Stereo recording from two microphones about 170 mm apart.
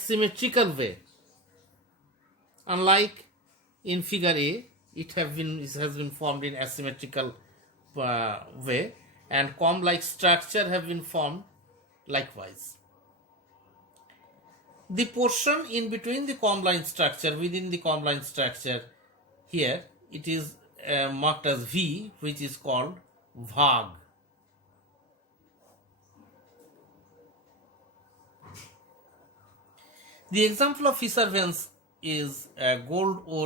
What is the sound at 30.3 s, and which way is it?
Speech, 45° right (ahead or behind).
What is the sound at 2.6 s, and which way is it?
Speech, 40° right (ahead or behind).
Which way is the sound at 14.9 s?
45° right (ahead or behind).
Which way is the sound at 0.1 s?
30° right (ahead or behind).